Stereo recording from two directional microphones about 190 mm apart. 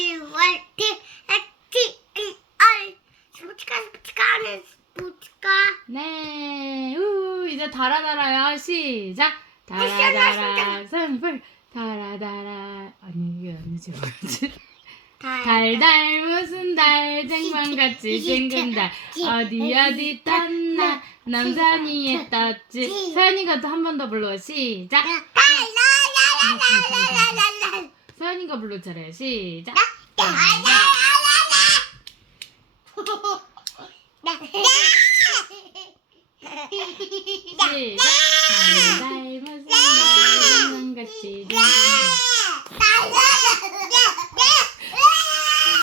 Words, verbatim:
네, 우, 이제 달아달아요. 시작. 달아달아 선풀 달아달아. 아니 이게 아니지 뭐지? 달달 무슨 달쟁반같이 생긴 달 어디 어디 떴나 남산이에 떴지. 서연이가 또 한 번 더 불러. 시작. 서연이가 불러 차례. 시작. 달달 무슨 달쟁반같이 생긴 달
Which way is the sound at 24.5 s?
30° right (ahead or behind).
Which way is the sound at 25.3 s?
5° left (ahead or behind).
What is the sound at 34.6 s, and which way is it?
Baby laughter, 30° left (ahead or behind).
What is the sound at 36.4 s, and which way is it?
Laughter, 20° left (ahead or behind).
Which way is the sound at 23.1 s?
30° right (ahead or behind).